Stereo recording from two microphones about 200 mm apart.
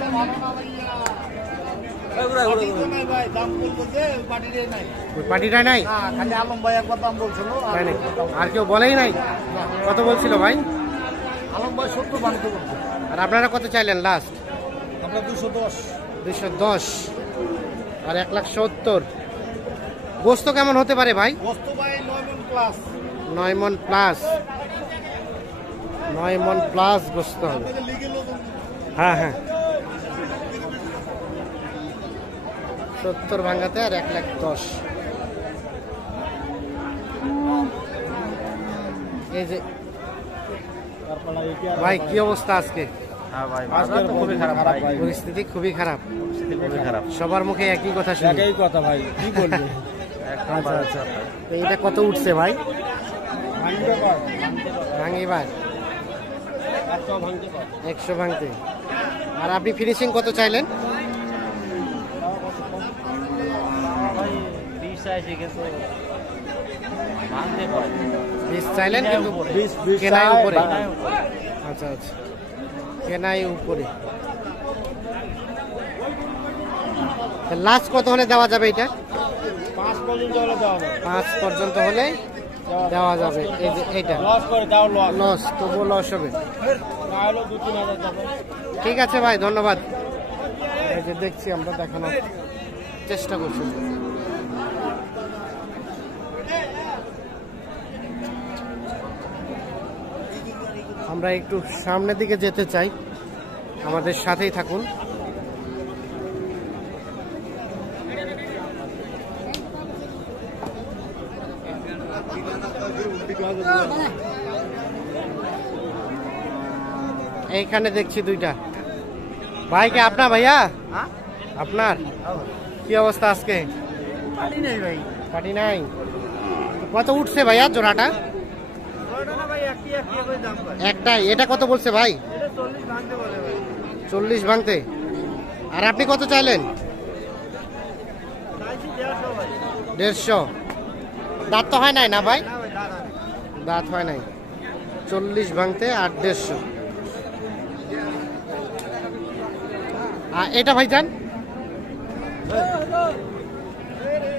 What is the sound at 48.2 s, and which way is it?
Speech, 55° left (ahead or behind).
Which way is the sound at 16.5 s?
5° right (ahead or behind).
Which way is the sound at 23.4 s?
Centre (ahead or behind).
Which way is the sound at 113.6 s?
55° right (ahead or behind).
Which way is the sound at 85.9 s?
10° right (ahead or behind).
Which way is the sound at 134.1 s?
5° left (ahead or behind).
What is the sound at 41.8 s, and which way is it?
Speech, centre (ahead or behind).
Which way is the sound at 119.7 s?
5° right (ahead or behind).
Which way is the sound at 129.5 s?
10° left (ahead or behind).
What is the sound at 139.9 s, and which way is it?
Speech, centre (ahead or behind).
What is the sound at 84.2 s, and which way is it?
Speech, 35° left (ahead or behind).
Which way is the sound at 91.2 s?
10° right (ahead or behind).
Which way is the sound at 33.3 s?
5° left (ahead or behind).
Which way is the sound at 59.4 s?
Centre (ahead or behind).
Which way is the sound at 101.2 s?
10° right (ahead or behind).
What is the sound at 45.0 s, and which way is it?
A man's voice, centre (ahead or behind).